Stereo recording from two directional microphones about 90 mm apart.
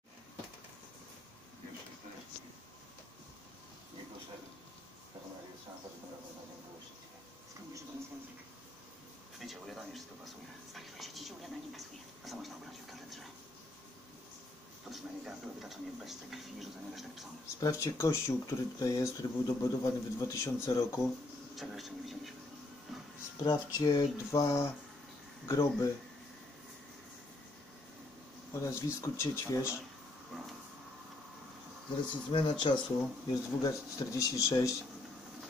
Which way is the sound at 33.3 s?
40° left (ahead or behind).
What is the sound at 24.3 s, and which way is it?
Speech, 35° left (ahead or behind).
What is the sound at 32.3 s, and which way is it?
Speech, 65° left (ahead or behind).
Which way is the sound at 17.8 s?
35° left (ahead or behind).